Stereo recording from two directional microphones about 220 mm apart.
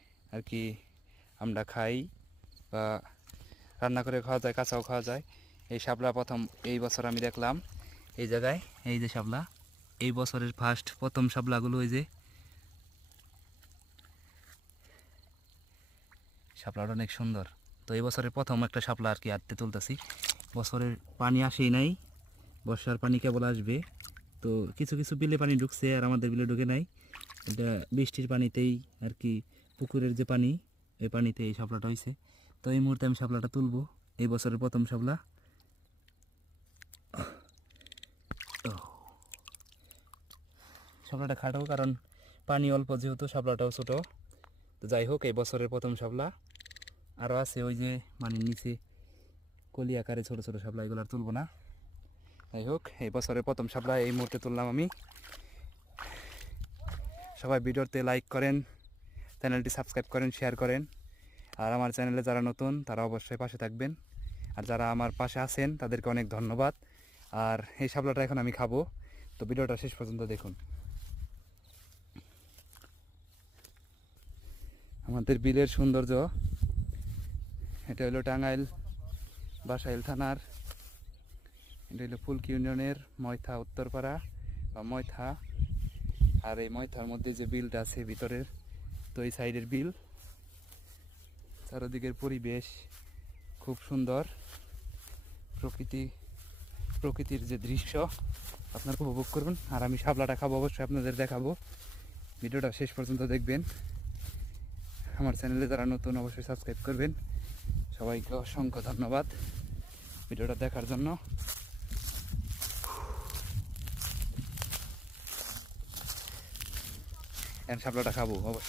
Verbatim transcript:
আর কি আমরা খাই বা রান্না করে খাওয়া যায়, কাঁচাও খাওয়া যায়। এই শাপলা প্রথম এই বছর আমি দেখলাম এই জায়গায়, এই যে শাপলা এই বছরের ফার্স্ট প্রথম শাপলাগুলো, ওই যে শাপলাটা অনেক সুন্দর। তো এই বছরের প্রথম একটা শাপলা আর কি আটতে তুলতেছি। বছরের পানি আসেই নাই, বর্ষার পানি কেবল আসবে। তো কিছু কিছু বিলে পানি ঢুকছে আর আমাদের বিলে ঢুকে নাই। এটা বৃষ্টির পানিতেই আর কি, পুকুরের যে পানি এই পানিতে এই শাপলাটা হয়েছে। তো এই মুহূর্তে আমি শাপলাটা তুলব, এই বছরের প্রথম শাপলা। শাপলাটা খাটো কারণ পানি অল্প যেহেতু, শাপলাটাও ছোটো। তো যাই হোক, এই বছরের প্রথম শাপলা। আরও আছে ওই যে মানে নিচে কলি আকারে ছোটো ছোটো শাপলা, এগুলো আর তুলব না। যাই হোক, এই বছরের প্রথম শাপলা এই মুহূর্তে তুললাম আমি। সবাই ভিডিওতে লাইক করেন, চ্যানেলটি সাবস্ক্রাইব করেন, শেয়ার করেন। আর আমার চ্যানেলে যারা নতুন তারা অবশ্যই পাশে থাকবেন। আর যারা আমার পাশে আছেন তাদেরকে অনেক ধন্যবাদ। আর এই শাপলাটা এখন আমি খাবো, তো ভিডিওটা শেষ পর্যন্ত দেখুন। আমাদের বিলের সৌন্দর্য, এটা হলো টাঙ্গাইল বাসাইল থানার, এটা হলো ফুলকি ইউনিয়নের ময়থা উত্তরপাড়া বা ময়থা। আর এই ময়থার মধ্যে যে বিলটা আছে ভিতরের, তো এই সাইডের বিল, চারদিকের পরিবেশ খুব সুন্দর। প্রকৃতি প্রকৃতির যে দৃশ্য আপনারা উপভোগ করুন। আর আমি শাপলাটা খাবো, অবশ্যই আপনাদের দেখাবো। ভিডিওটা শেষ পর্যন্ত দেখবেন। আমার চ্যানেলে যারা নতুন অবশ্যই সাবস্ক্রাইব করবেন। সবাইকে অসংখ্য ধন্যবাদ ভিডিওটা দেখার জন্য। এখন শাপলাটা খাবো অবশ্যই।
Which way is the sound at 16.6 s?
5° right (ahead or behind).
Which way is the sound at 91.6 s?
Centre (ahead or behind).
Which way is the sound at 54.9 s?
10° right (ahead or behind).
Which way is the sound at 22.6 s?
20° right (ahead or behind).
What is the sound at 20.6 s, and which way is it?
Speech, 15° right (ahead or behind).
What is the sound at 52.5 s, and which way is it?
Speech, 20° right (ahead or behind).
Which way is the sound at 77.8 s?
5° right (ahead or behind).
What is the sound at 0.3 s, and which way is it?
Speech, centre (ahead or behind).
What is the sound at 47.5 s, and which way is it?
Speech, 15° right (ahead or behind).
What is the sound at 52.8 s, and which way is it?
Speech, centre (ahead or behind).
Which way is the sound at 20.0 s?
10° left (ahead or behind).